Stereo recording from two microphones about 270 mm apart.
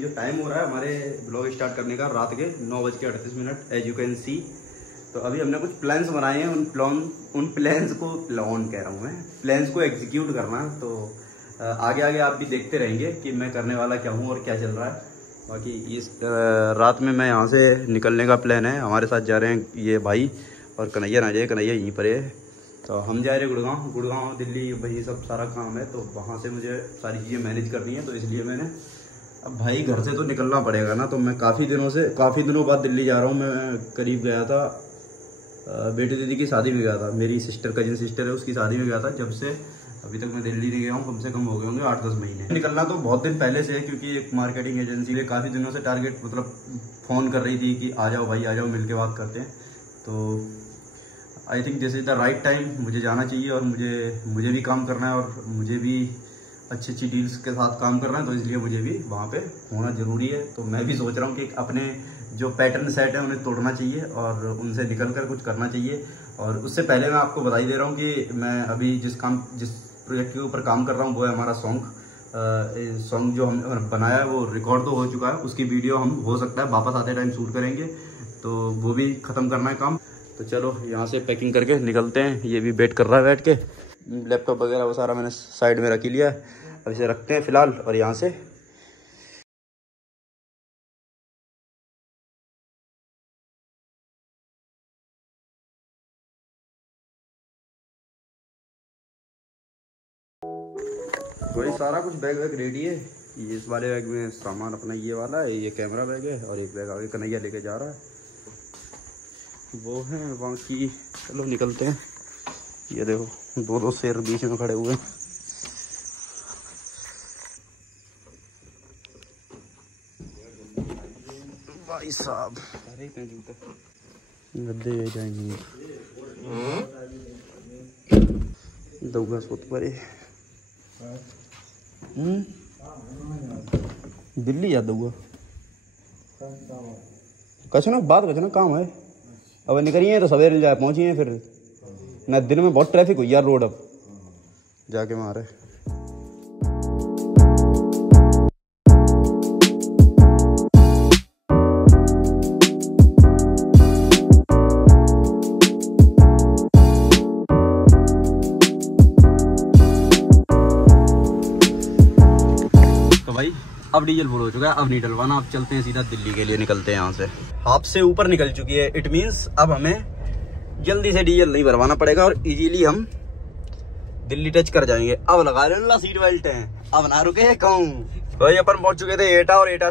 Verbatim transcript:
जो टाइम हो रहा है हमारे ब्लॉग स्टार्ट करने का रात के नौ बज के अड़तीस minute as you can see. तो अभी हमने कुछ प्लान्स बनाए हैं, उन प्लान उन प्लान्स को प्लान कह रहा हूँ मैं प्लान्स को एग्जीक्यूट करना। तो आगे आगे आप भी देखते रहेंगे कि मैं करने वाला क्या हूँ और क्या चल रहा है। बाकी इस रात में मैं यहाँ से निकलने का प्लान है। हमारे साथ जा रहे हैं ये भाई और कन्हैया ना जाए, कन्हैया यहीं पर है। तो हम जा रहे हैं गुड़गांव, गुड़गांव दिल्ली वही सब सारा काम है। तो वहाँ से मुझे सारी चीज़ें मैनेज करनी है। तो इसलिए मैंने अब भाई घर से तो निकलना पड़ेगा ना। तो मैं काफ़ी दिनों से काफ़ी दिनों बाद दिल्ली जा रहा हूँ। मैं करीब गया था बेटी दीदी की शादी में गया था, मेरी सिस्टर कजिन सिस्टर है उसकी शादी में गया था। जब से अभी तक मैं दिल्ली नहीं गया हूँ, कम से कम हो गए होंगे आठ दस महीने। निकलना तो बहुत दिन पहले से है क्योंकि एक मार्केटिंग एजेंसी ने काफ़ी दिनों से टारगेट मतलब फ़ोन कर रही थी कि आ जाओ भाई आ जाओ, मिल के बात करते हैं। तो I think this is the right time, मुझे जाना चाहिए और मुझे मुझे भी काम करना है और मुझे भी अच्छी अच्छी डील्स के साथ काम करना है। तो इसलिए मुझे भी वहाँ पे होना ज़रूरी है। तो मैं भी सोच रहा हूँ कि अपने जो पैटर्न सेट है उन्हें तोड़ना चाहिए और उनसे निकल कर कुछ करना चाहिए। और उससे पहले मैं आपको बधाई दे रहा हूँ कि मैं अभी जिस काम जिस प्रोजेक्ट के ऊपर काम कर रहा हूँ वो है हमारा सॉन्ग। सॉन्ग जो हम बनाया है वो रिकॉर्ड तो हो चुका है, उसकी वीडियो हम हो सकता है वापस आते टाइम शूट करेंगे। तो वो भी ख़त्म करना है काम। तो चलो यहाँ से पैकिंग करके निकलते हैं। ये भी वेट कर रहा है बैठ के, लैपटॉप वगैरह वो सारा मैंने साइड में रख ही लिया है। अब इसे रखते हैं फिलहाल और यहाँ से वही सारा कुछ बैग वैग रेडी है। ये इस वाले बैग में सामान अपना ये वाला है, ये कैमरा बैग है और एक बैग आगे कन्हैया लेके जा रहा है वो है वहाँ की। चलो निकलते हैं। ये देखो दो दो शेर बीच में खड़े हुए हैं। भाई साहब गद्दे जाएंगे दौगा सोत परे दिल्ली या दौगा कछ ना बात कछ ना काम है। अब निकलिए तो सवेरे जाए पहुंचिए, फिर ना दिन में बहुत ट्रैफिक हुई यार रोड। अब जाके मारे अब डीजल फुल हो चुका है, अब नहीं डलवाना। अब चलते हैं सीधा दिल्ली के लिए, निकलते हैं यहाँ से। हाफ से ऊपर निकल चुकी है, इट मींस अब हमें जल्दी से डीजल नहीं भरवाना पड़ेगा और इजीली हम दिल्ली टच कर जाएंगे। अब लगा लेना सीट बेल्ट है, अब ना रुके कहूँ। भाई अपन पहुंच चुके थे एटा और एटा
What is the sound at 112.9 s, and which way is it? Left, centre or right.
Cricket, centre.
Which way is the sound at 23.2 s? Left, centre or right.
Centre.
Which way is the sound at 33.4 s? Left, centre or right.
Centre.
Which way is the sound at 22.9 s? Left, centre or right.
Right.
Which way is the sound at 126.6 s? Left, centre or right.
Centre.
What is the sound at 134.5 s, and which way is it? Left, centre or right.
Speech, right.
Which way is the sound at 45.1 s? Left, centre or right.
Centre.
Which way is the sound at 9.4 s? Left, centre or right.
Centre.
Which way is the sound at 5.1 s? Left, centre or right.
Centre.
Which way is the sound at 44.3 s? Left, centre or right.
Centre.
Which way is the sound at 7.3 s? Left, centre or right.
Centre.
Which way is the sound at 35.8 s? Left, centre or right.
Centre.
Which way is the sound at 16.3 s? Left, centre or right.
Centre.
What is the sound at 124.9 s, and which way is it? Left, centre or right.
Speech, centre.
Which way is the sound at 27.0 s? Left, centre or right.
Centre.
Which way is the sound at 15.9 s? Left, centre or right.
Right.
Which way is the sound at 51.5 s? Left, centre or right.
Centre.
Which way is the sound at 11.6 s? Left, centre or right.
Centre.